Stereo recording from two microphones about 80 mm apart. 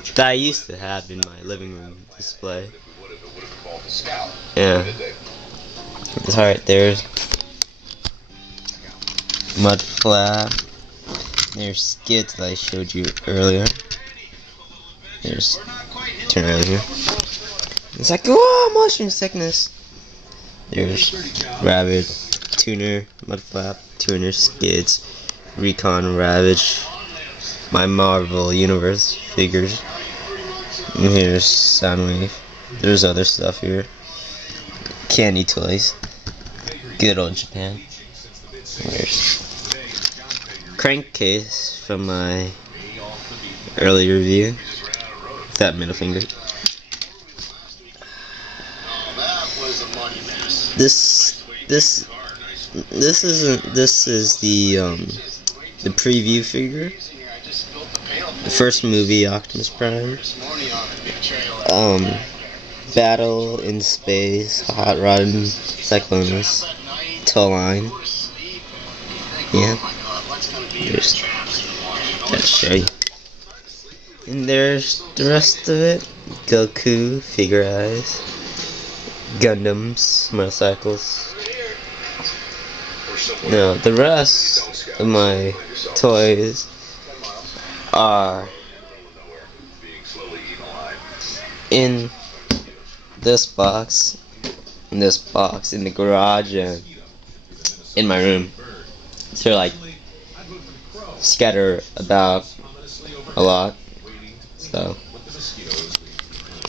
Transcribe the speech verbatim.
that I used to have in my living room display. Yeah. Alright, there's Mudflap. There's Skids that I showed you earlier. There's turn around here. It's like, oh, mushroom sickness. There's Ravage, Tuner, Mudflap, Tuner, Skids, Recon, Ravage, my Marvel Universe figures. And here's Soundwave. There's other stuff here. Candy toys. Good old Japan. There's Crankcase from my early review. That middle finger. This this this isn't this is the um the preview figure. The first movie, Optimus Prime. Um Battle in Space, Hot Rod and Cyclonus, Tolline. Yeah. There's gotta show you. And there's the rest of it. Goku, Figure Eyes, Gundams, motorcycles. Now the rest of my toys are in this box, in this box, in the garage, and in my room. So like scatter about a lot. So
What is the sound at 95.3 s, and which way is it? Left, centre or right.
Speech, centre.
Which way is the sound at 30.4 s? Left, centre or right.
Centre.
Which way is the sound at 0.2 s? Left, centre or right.
Left.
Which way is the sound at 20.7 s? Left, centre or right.
Centre.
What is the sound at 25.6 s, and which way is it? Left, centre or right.
Speech, left.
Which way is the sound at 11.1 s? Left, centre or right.
Centre.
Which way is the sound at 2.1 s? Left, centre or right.
Centre.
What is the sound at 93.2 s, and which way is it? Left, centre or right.
Speech, centre.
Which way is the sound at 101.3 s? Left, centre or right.
Centre.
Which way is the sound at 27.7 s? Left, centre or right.
Left.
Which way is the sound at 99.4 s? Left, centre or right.
Centre.